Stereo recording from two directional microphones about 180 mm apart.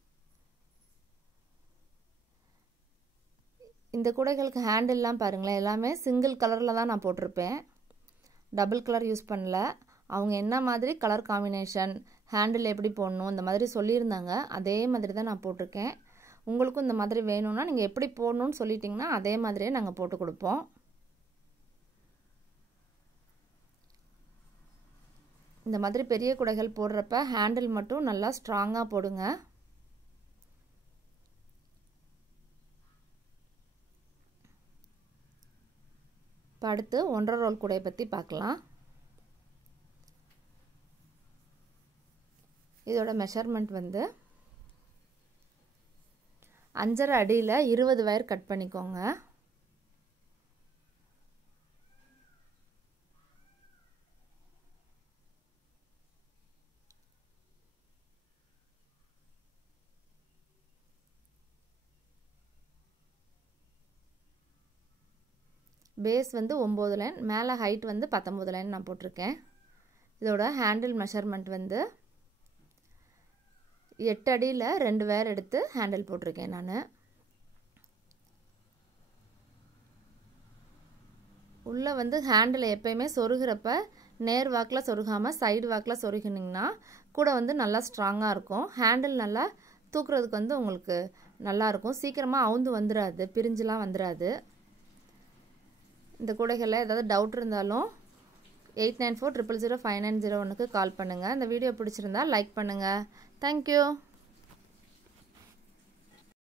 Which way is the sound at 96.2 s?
20° right (ahead or behind).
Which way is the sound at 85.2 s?
20° right (ahead or behind).